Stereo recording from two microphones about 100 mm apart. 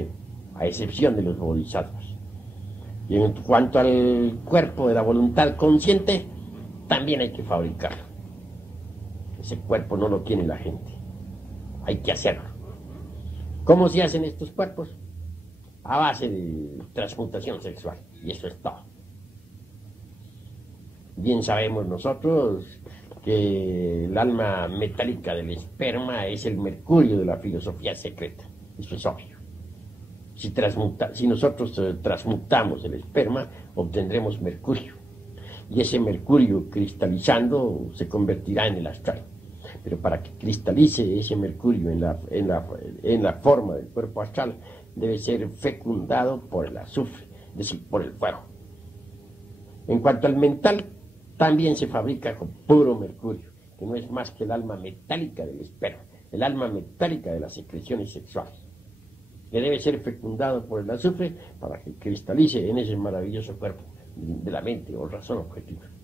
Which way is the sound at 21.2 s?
20° left (ahead or behind).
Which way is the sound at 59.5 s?
15° left (ahead or behind).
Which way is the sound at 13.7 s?
20° left (ahead or behind).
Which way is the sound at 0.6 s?
20° left (ahead or behind).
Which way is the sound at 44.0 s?
20° left (ahead or behind).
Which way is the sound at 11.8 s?
20° left (ahead or behind).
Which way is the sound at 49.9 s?
20° left (ahead or behind).